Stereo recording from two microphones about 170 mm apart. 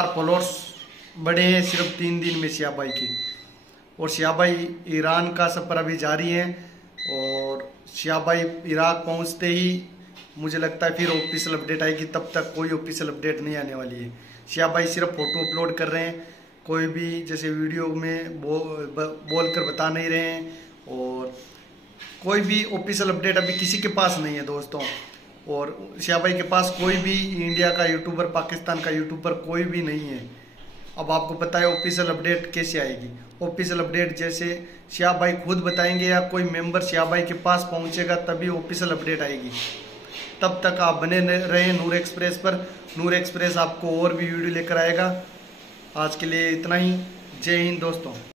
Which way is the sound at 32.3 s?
15° left (ahead or behind).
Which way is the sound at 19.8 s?
15° left (ahead or behind).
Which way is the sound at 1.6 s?
Centre (ahead or behind).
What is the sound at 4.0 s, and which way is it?
Speech, 15° left (ahead or behind).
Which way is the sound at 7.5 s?
15° left (ahead or behind).